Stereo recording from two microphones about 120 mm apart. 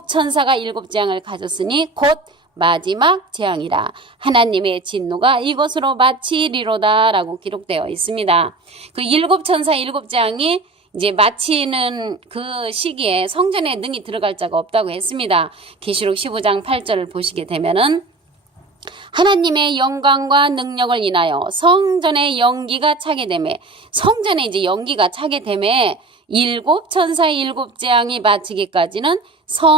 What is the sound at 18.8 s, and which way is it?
A woman's voice, 40° right (ahead or behind).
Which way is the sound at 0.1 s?
40° right (ahead or behind).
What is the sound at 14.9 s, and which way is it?
A woman's voice, 50° right (ahead or behind).